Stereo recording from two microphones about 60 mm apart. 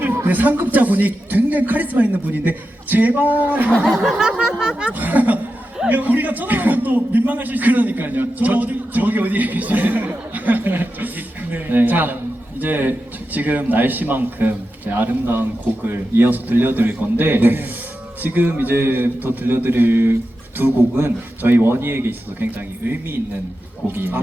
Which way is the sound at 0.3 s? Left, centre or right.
Right.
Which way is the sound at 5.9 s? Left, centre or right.
Right.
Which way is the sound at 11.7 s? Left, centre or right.
Right.